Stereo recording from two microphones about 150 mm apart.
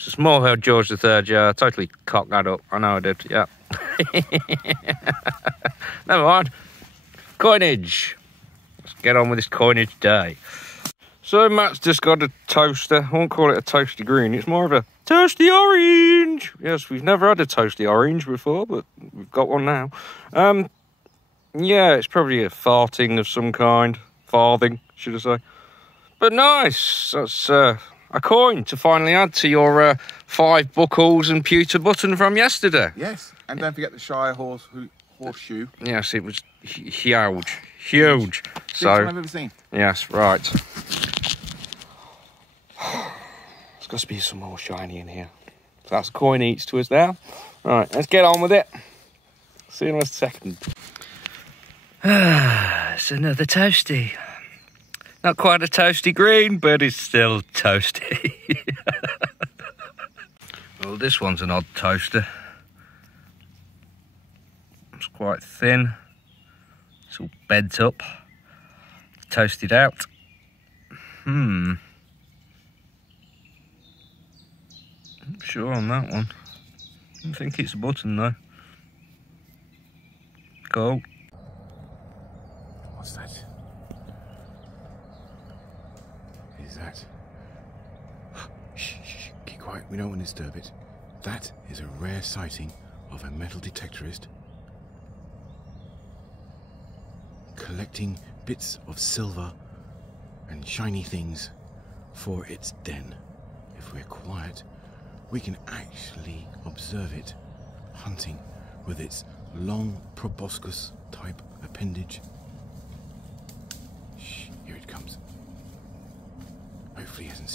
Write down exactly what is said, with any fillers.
It's a small-haired George the Third, yeah. I totally cocked that up. I know I did, yeah. Never mind. Coinage. Let's get on with this coinage day. So Matt's just got a toaster. I won't call it a toasty green. It's more of a toasty orange. Yes, we've never had a toasty orange before, but we've got one now. Um, yeah, it's probably a farting of some kind. Farthing, should I say. But nice. That's uh, a coin to finally add to your uh, five buckles and pewter button from yesterday. Yes, and don't forget the Shire horse horseshoe. Yes, it was huge. Huge. Biggest so, one I've ever seen. Yes, right. There's got to be some more shiny in here. So that's coin each to us now. Right, let's get on with it. See you in a second. Ah, it's another toasty. Not quite a toasty green, but it's still toasty. Well, this one's an odd toaster. It's quite thin. It's all bent up. Toasted out. Hmm. Not sure on that one. I don't think it's a button though. Cool. What's that? Is that? Shh, shh, keep quiet. We don't want to disturb it. That is a rare sighting of a metal detectorist collecting bits of silver and shiny things for its den. If we're quiet, we can actually observe it hunting with its long proboscis type appendage. Shh, here it comes. Hopefully he hasn't seen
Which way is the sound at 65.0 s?
10° right (ahead or behind).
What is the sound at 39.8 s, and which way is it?
Speech, 20° right (ahead or behind).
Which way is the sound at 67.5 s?
15° right (ahead or behind).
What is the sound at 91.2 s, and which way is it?
Speech, 5° left (ahead or behind).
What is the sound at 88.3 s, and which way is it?
Gasp, 5° left (ahead or behind).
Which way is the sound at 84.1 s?
10° left (ahead or behind).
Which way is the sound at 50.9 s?
15° left (ahead or behind).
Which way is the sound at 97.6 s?
5° left (ahead or behind).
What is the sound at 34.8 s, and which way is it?
Speech, 5° right (ahead or behind).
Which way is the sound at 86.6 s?
5° left (ahead or behind).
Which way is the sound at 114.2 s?
10° left (ahead or behind).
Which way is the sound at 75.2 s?
10° right (ahead or behind).